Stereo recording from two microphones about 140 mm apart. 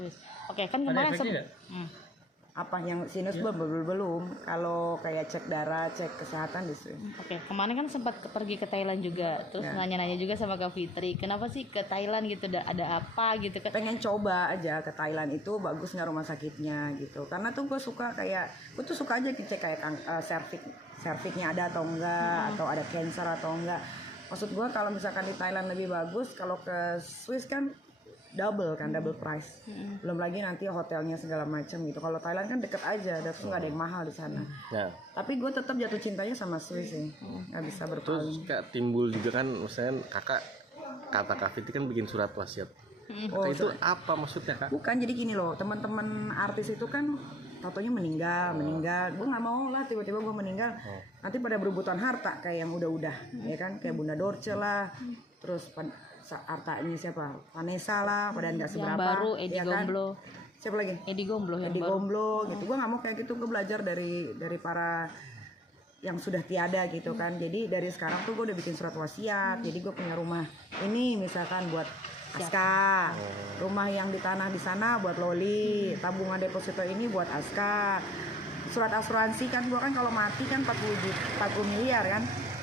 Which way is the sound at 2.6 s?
25° left (ahead or behind).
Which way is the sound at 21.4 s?
25° left (ahead or behind).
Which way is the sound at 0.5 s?
50° left (ahead or behind).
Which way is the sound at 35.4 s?
15° left (ahead or behind).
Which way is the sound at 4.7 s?
10° left (ahead or behind).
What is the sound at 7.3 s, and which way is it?
A woman's voice, 50° left (ahead or behind).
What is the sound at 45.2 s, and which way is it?
A man's voice, 20° left (ahead or behind).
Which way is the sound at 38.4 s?
35° right (ahead or behind).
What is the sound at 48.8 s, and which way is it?
A man's voice, 30° left (ahead or behind).